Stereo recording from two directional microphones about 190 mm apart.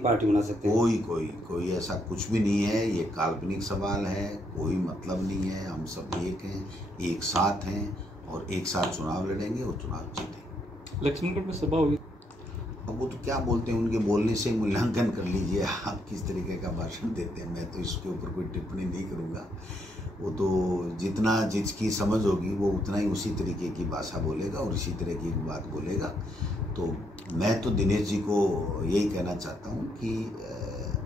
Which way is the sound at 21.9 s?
Centre (ahead or behind).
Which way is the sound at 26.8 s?
Centre (ahead or behind).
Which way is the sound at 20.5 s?
Centre (ahead or behind).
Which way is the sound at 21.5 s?
15° right (ahead or behind).